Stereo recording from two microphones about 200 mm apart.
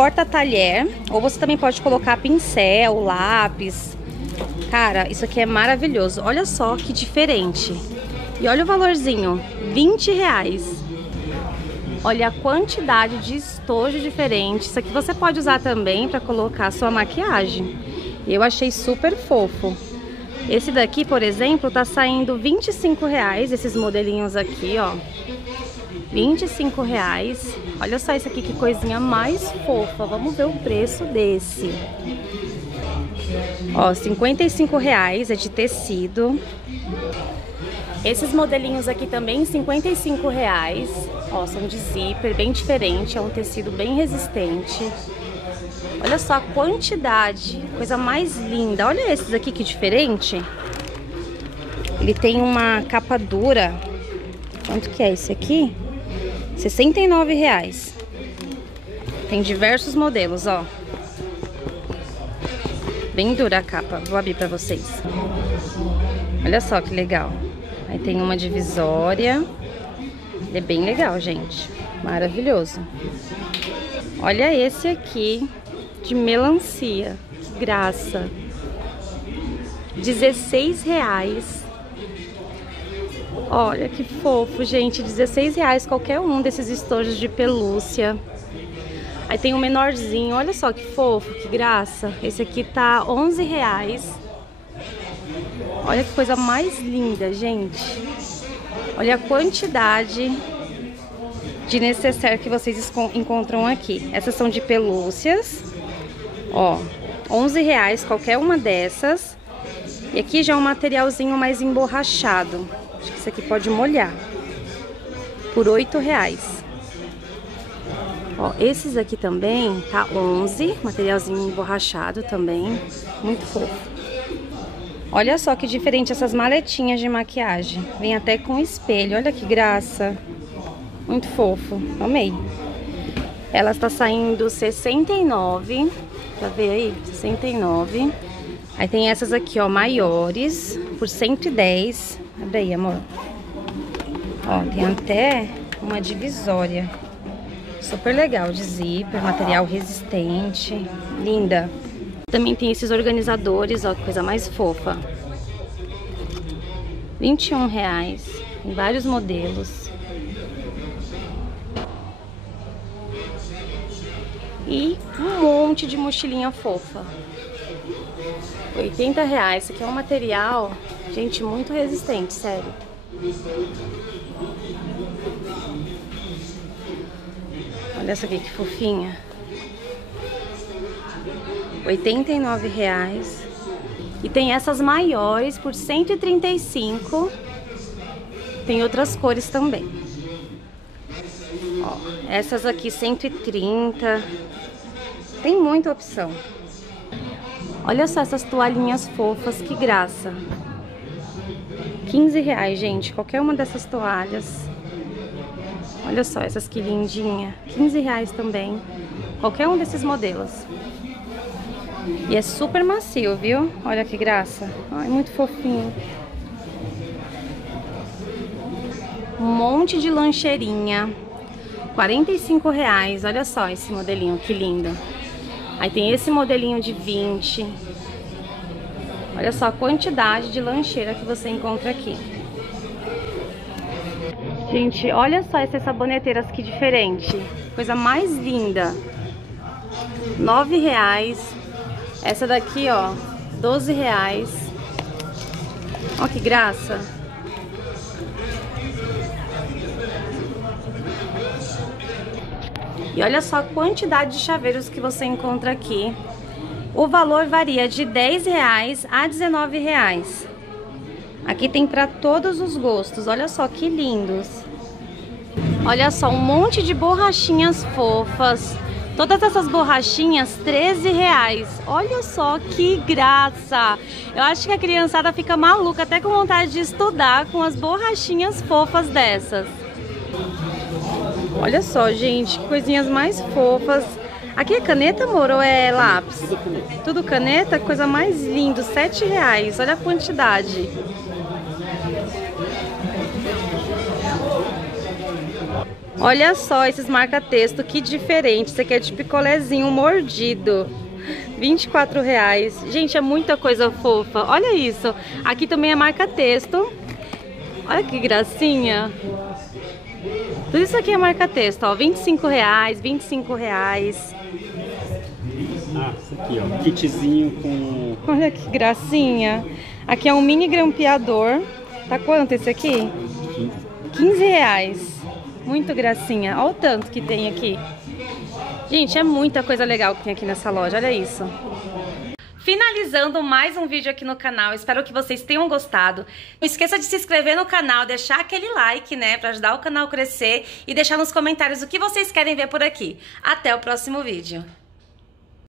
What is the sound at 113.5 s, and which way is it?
Speech, 15° right (ahead or behind).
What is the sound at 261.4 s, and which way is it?
A woman's voice, 5° left (ahead or behind).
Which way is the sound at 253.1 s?
Centre (ahead or behind).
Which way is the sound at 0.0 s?
Centre (ahead or behind).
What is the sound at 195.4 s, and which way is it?
A woman's voice, 10° right (ahead or behind).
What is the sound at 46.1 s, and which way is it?
A woman's voice, 5° left (ahead or behind).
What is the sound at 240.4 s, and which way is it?
Speech, centre (ahead or behind).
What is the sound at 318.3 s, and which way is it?
A woman's voice, 10° right (ahead or behind).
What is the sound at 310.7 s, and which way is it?
A woman's voice, centre (ahead or behind).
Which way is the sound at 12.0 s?
5° left (ahead or behind).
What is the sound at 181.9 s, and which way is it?
A woman's voice, centre (ahead or behind).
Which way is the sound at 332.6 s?
Centre (ahead or behind).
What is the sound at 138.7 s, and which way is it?
A woman's voice, centre (ahead or behind).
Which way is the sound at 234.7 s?
10° right (ahead or behind).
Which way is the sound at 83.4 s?
Centre (ahead or behind).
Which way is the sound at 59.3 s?
Centre (ahead or behind).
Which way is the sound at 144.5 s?
5° right (ahead or behind).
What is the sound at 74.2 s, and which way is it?
A woman's voice, centre (ahead or behind).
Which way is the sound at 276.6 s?
Centre (ahead or behind).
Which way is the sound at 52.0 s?
5° right (ahead or behind).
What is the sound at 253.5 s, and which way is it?
A woman's voice, centre (ahead or behind).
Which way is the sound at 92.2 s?
Centre (ahead or behind).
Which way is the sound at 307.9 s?
Centre (ahead or behind).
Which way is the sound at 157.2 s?
5° left (ahead or behind).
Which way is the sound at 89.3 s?
5° left (ahead or behind).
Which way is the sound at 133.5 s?
Centre (ahead or behind).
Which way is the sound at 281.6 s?
Centre (ahead or behind).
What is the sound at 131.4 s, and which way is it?
A woman's voice, centre (ahead or behind).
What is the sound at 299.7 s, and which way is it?
A woman's voice, centre (ahead or behind).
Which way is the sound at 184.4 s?
Centre (ahead or behind).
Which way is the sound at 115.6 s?
5° right (ahead or behind).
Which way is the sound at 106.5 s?
Centre (ahead or behind).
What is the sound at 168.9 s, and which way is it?
A woman's voice, 5° left (ahead or behind).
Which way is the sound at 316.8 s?
45° right (ahead or behind).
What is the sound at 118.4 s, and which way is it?
A woman's voice, 15° right (ahead or behind).